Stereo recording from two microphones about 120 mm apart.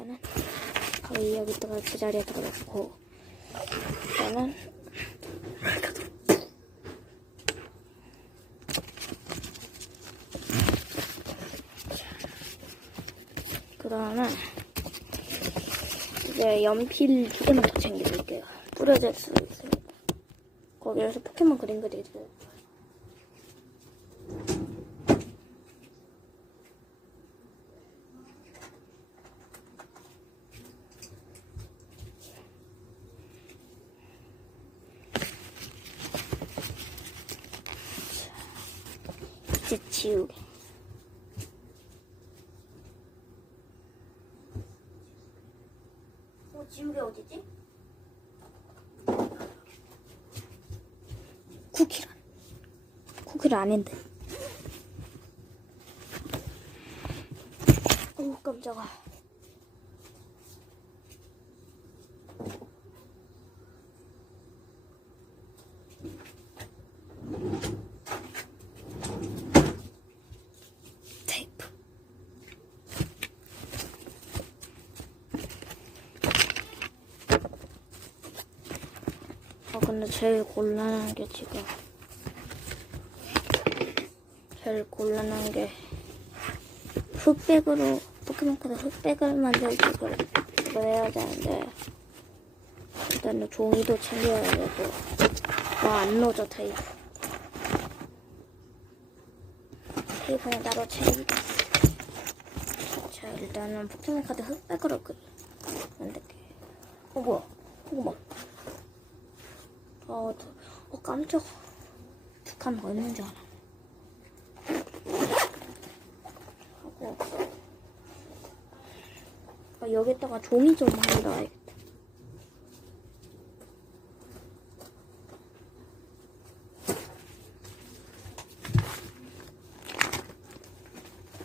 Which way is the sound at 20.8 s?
5° right (ahead or behind).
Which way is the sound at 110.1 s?
10° right (ahead or behind).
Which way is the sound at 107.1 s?
Centre (ahead or behind).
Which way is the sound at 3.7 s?
75° right (ahead or behind).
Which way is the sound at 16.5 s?
5° right (ahead or behind).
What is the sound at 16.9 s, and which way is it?
Speech, 20° right (ahead or behind).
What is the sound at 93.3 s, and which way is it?
Speech, 5° left (ahead or behind).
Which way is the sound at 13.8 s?
20° right (ahead or behind).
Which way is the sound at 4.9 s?
15° right (ahead or behind).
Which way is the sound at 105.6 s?
5° right (ahead or behind).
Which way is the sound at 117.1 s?
25° right (ahead or behind).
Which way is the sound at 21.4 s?
Centre (ahead or behind).